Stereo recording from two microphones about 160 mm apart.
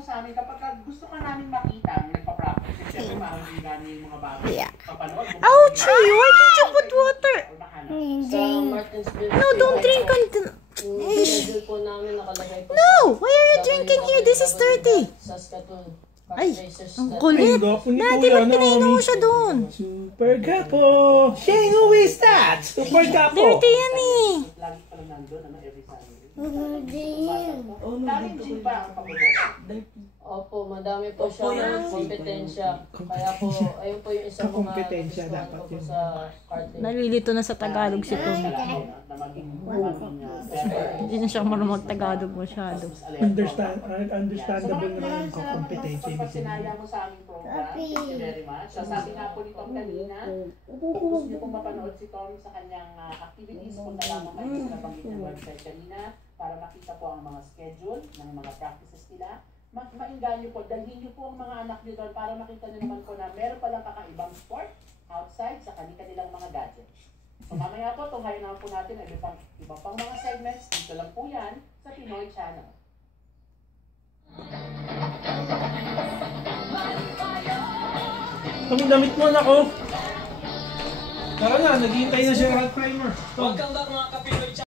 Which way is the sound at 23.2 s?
50° right (ahead or behind).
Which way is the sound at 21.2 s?
60° right (ahead or behind).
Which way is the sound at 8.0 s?
45° left (ahead or behind).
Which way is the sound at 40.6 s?
5° left (ahead or behind).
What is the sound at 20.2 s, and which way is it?
Speech, 65° right (ahead or behind).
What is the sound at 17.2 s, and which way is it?
Speech, 20° left (ahead or behind).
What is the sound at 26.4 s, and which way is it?
Child singing, 25° left (ahead or behind).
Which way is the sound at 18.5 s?
20° left (ahead or behind).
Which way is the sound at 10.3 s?
20° left (ahead or behind).